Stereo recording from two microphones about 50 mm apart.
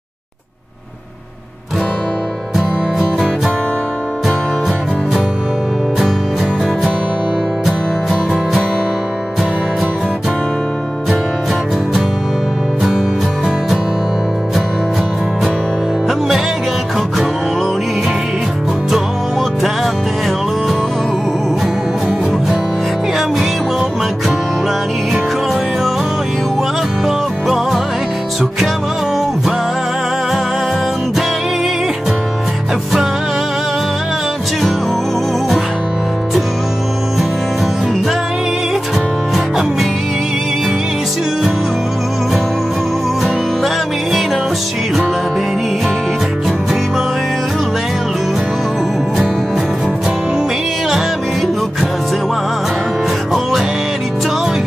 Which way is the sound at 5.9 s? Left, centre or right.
Centre.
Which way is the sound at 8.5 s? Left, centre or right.
Centre.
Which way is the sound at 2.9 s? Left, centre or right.
Centre.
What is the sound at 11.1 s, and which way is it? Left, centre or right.
Music, centre.